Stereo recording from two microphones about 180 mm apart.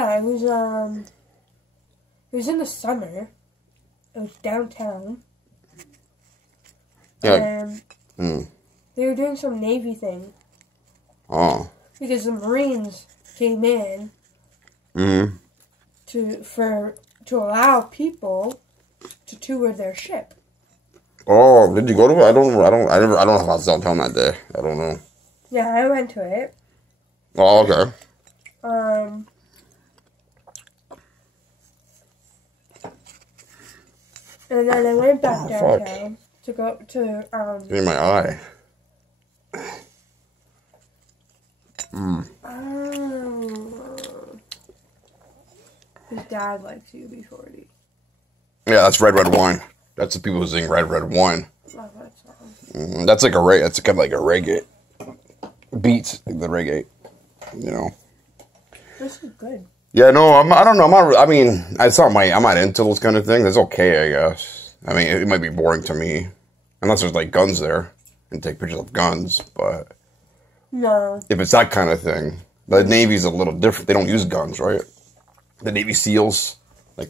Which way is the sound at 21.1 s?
15° left (ahead or behind).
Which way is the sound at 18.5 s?
10° left (ahead or behind).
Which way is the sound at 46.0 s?
Centre (ahead or behind).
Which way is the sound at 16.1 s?
30° left (ahead or behind).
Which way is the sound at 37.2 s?
Centre (ahead or behind).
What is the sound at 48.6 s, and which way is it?
Speech, 10° left (ahead or behind).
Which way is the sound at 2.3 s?
30° left (ahead or behind).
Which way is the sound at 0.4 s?
25° left (ahead or behind).